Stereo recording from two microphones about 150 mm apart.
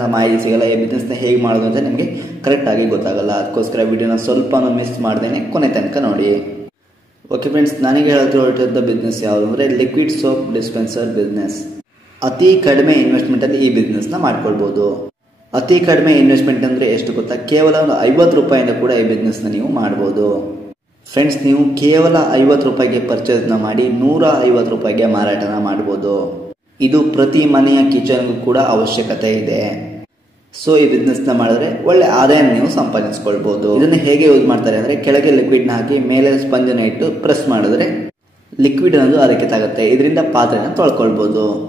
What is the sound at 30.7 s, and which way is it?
A man's voice, 25° right (ahead or behind).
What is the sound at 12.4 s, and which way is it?
A man's voice, 25° right (ahead or behind).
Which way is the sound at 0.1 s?
20° right (ahead or behind).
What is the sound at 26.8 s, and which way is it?
A man's voice, 25° right (ahead or behind).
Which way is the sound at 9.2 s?
25° right (ahead or behind).